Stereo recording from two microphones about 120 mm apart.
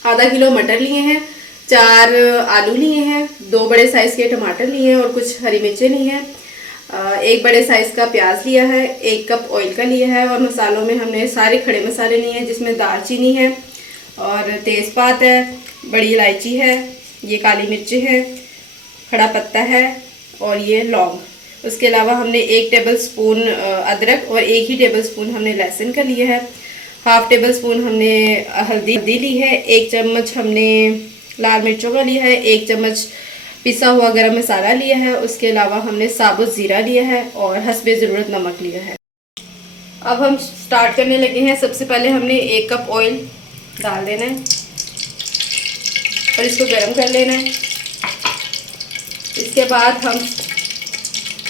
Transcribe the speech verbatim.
आधा किलो मटर लिए हैं, चार आलू लिए हैं, दो बड़े साइज़ के टमाटर लिए हैं और कुछ हरी मिर्चें ली हैं, एक बड़े साइज़ का प्याज लिया है, एक कप ऑयल का लिया है। और मसालों में हमने सारे खड़े मसाले लिए हैं जिसमें दालचीनी है और तेज़पात है, बड़ी इलायची है, ये काली मिर्च है, खड़ा पत्ता है और ये लौंग। उसके अलावा हमने एक टेबल स्पून अदरक और एक ही टेबल स्पून हमने लहसुन का लिया है। हाफ टेबल स्पून हमने हल्दी हल्दी ली है, एक चम्मच हमने लाल मिर्चों का लिया है, एक चम्मच पिसा हुआ गरम मसाला लिया है। उसके अलावा हमने साबुत ज़ीरा लिया है और हस्बे ज़रूरत नमक लिया है। अब हम स्टार्ट करने लगे हैं। सबसे पहले हमने एक कप ऑयल डाल देना है और इसको गर्म कर लेना है। इसके बाद हम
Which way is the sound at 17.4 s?
90° right.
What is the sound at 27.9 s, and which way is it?
A woman's voice, 85° right.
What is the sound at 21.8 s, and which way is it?
A woman's voice, 90° right.